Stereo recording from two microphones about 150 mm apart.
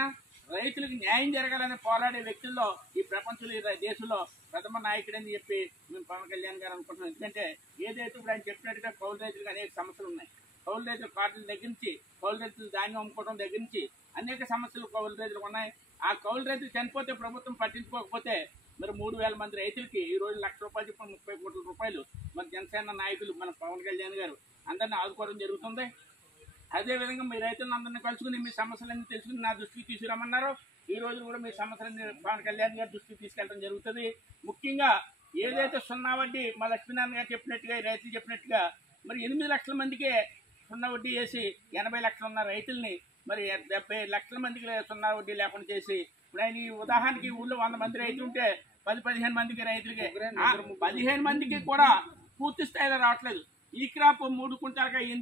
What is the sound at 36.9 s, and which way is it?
A man's voice, 15° right (ahead or behind).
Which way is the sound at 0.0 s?
15° right (ahead or behind).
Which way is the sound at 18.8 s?
15° right (ahead or behind).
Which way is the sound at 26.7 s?
20° right (ahead or behind).